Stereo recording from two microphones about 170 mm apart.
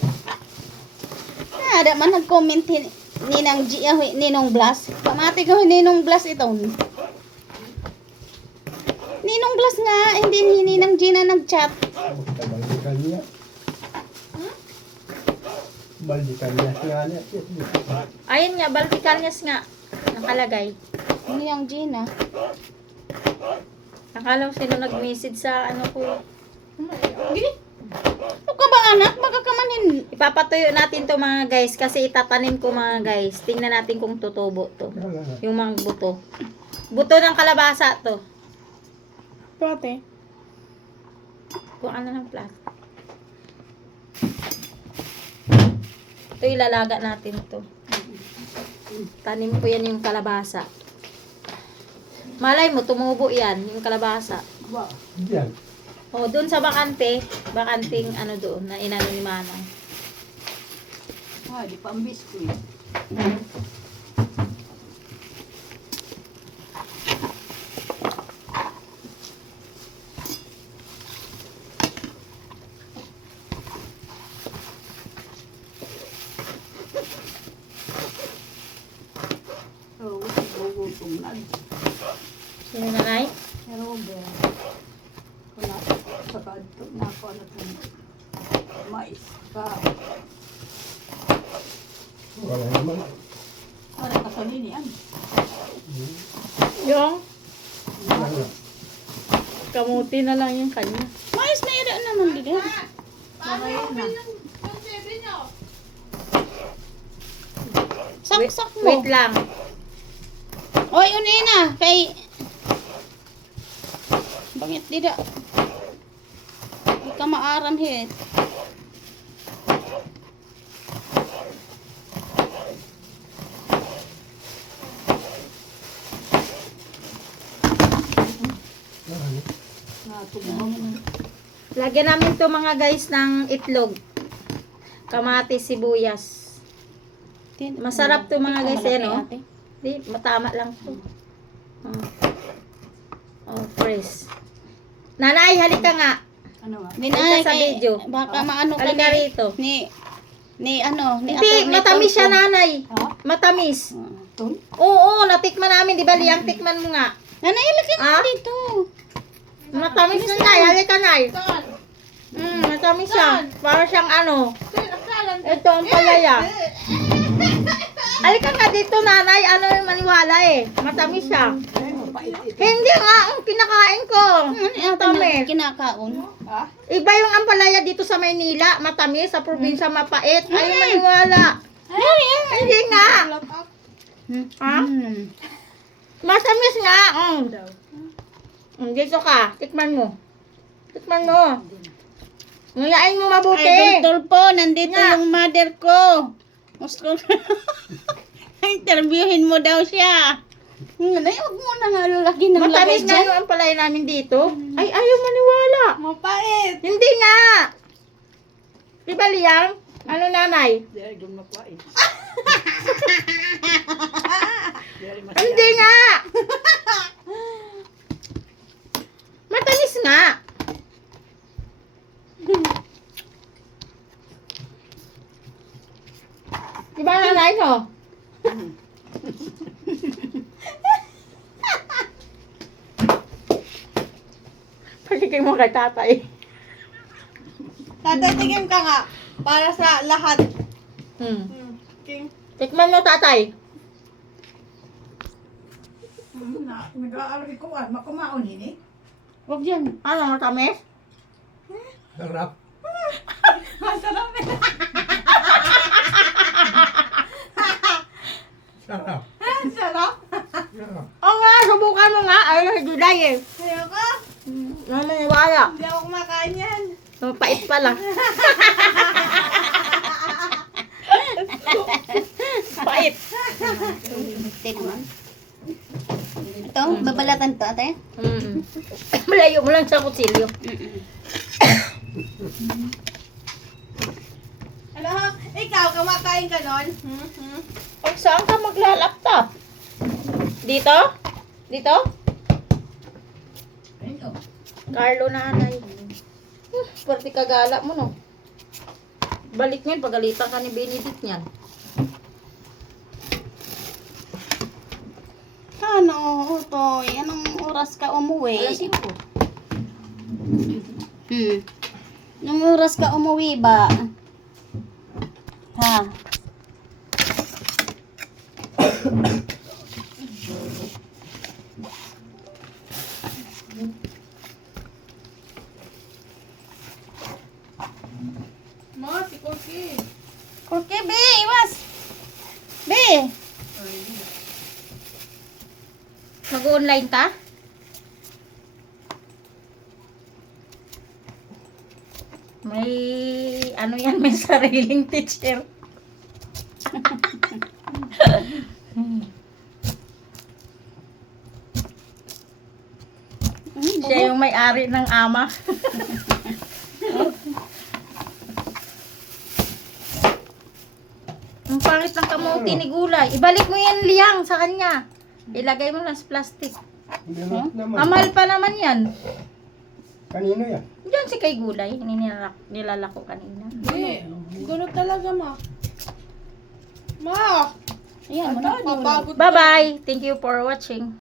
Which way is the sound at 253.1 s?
20° right (ahead or behind).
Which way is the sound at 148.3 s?
20° left (ahead or behind).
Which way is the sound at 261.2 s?
25° right (ahead or behind).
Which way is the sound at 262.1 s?
10° right (ahead or behind).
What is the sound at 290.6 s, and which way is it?
A child's voice, 5° left (ahead or behind).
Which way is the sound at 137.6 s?
15° left (ahead or behind).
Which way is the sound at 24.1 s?
10° left (ahead or behind).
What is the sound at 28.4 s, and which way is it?
Speech, 20° left (ahead or behind).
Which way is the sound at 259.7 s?
10° right (ahead or behind).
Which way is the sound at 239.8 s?
55° left (ahead or behind).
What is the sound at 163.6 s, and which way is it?
A child's voice, 10° left (ahead or behind).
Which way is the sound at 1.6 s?
25° left (ahead or behind).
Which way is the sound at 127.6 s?
10° right (ahead or behind).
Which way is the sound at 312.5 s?
25° left (ahead or behind).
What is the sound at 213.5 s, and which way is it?
Laughter, 45° left (ahead or behind).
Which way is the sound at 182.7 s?
15° left (ahead or behind).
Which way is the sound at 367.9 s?
5° left (ahead or behind).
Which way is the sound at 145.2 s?
15° left (ahead or behind).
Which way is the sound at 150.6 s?
30° right (ahead or behind).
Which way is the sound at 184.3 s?
15° left (ahead or behind).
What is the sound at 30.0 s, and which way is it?
Speech, 10° left (ahead or behind).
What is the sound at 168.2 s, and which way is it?
A child's voice, 5° left (ahead or behind).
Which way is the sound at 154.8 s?
10° left (ahead or behind).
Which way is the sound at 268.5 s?
Centre (ahead or behind).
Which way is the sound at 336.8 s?
Centre (ahead or behind).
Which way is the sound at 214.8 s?
10° left (ahead or behind).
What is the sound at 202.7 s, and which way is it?
A child's voice, 15° left (ahead or behind).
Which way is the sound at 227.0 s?
10° left (ahead or behind).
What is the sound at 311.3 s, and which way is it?
Speech, 55° left (ahead or behind).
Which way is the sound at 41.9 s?
10° left (ahead or behind).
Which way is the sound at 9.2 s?
25° left (ahead or behind).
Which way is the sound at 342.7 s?
5° left (ahead or behind).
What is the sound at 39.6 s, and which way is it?
Speech, 25° left (ahead or behind).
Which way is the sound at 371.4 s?
5° left (ahead or behind).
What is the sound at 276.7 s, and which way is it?
Speech, 15° left (ahead or behind).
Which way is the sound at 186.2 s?
10° left (ahead or behind).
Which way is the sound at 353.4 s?
15° right (ahead or behind).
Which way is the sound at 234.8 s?
10° left (ahead or behind).